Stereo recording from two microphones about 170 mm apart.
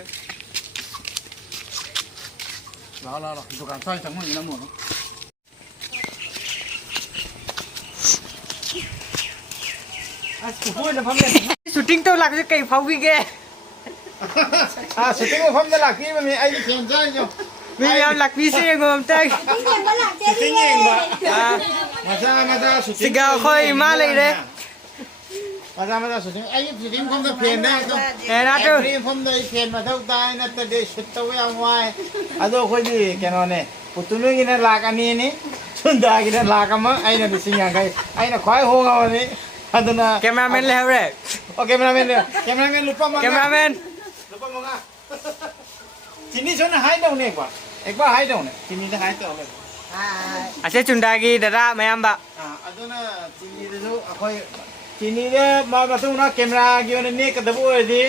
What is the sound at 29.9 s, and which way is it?
A man's voice, 15° right (ahead or behind).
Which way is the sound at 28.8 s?
60° left (ahead or behind).